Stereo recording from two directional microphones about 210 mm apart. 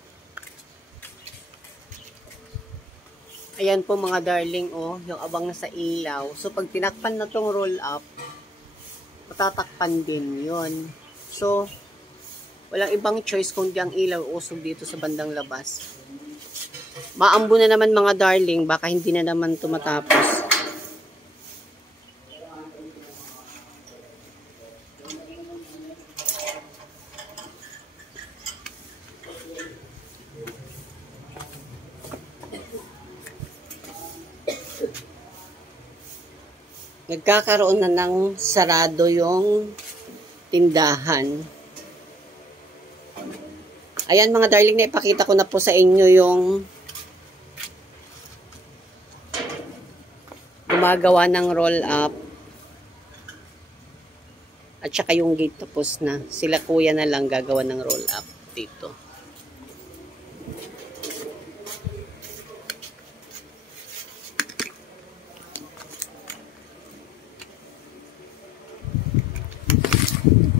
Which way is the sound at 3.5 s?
Centre (ahead or behind).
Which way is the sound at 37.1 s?
10° right (ahead or behind).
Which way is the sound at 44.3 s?
10° right (ahead or behind).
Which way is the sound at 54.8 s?
5° right (ahead or behind).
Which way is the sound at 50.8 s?
10° left (ahead or behind).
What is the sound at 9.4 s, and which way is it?
A woman's voice, 20° left (ahead or behind).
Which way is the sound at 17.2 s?
5° right (ahead or behind).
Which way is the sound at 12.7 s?
Centre (ahead or behind).